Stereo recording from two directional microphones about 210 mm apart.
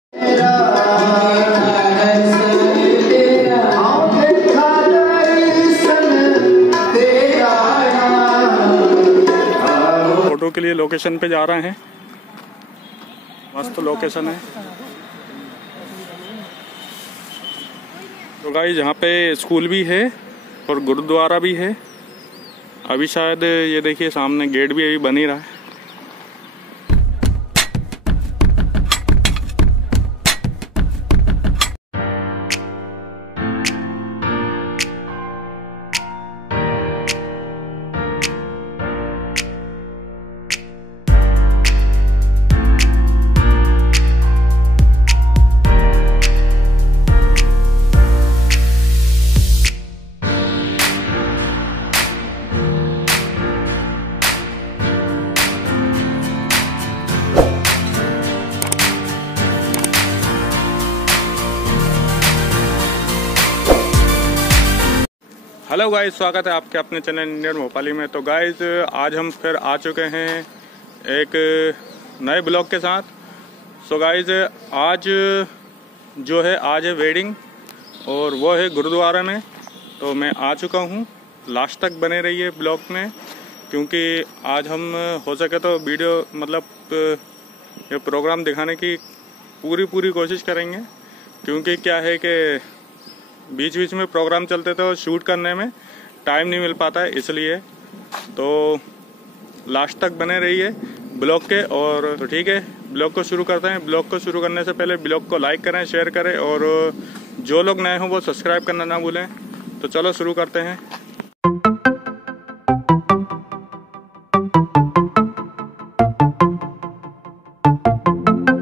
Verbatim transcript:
Photo के लिए location पे जा रहे हैं। मस्त लोकेशन है। तो गाइस यहाँ पे स्कूल भी है और गुरुद्वारा भी है। अभी शायद ये देखिए सामने गेट भी अभी बन ही रहा है। हेलो गाइस, स्वागत है आपके अपने चैनल इंडियन भोपाली में। तो गाइस आज हम फिर आ चुके हैं एक नए ब्लॉग के साथ। सो गाइस आज जो है आज है वेडिंग और वो है गुरुद्वारा में। तो मैं आ चुका हूँ, लास्ट तक बने रहिए ब्लॉग में, क्योंकि आज हम हो सके तो वीडियो मतलब ये प्रोग्राम दिखाने की पूरी पूरी कोशिश करेंगे। क्योंकि क्या है कि बीच बीच में प्रोग्राम चलते तो शूट करने में टाइम नहीं मिल पाता है, इसलिए तो लास्ट तक बने रहिए ब्लॉग के। और तो ठीक है, ब्लॉग को शुरू करते हैं। ब्लॉग को शुरू करने से पहले ब्लॉग को लाइक करें, शेयर करें और जो लोग नए हों वो सब्सक्राइब करना ना भूलें। तो चलो शुरू करते हैं।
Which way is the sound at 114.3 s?
Centre (ahead or behind).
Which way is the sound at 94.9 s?
5° right (ahead or behind).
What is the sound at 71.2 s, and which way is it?
Speech, centre (ahead or behind).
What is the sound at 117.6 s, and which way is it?
Music, centre (ahead or behind).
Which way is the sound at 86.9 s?
5° left (ahead or behind).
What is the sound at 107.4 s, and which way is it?
Speech, 5° right (ahead or behind).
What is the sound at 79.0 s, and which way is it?
Speech, centre (ahead or behind).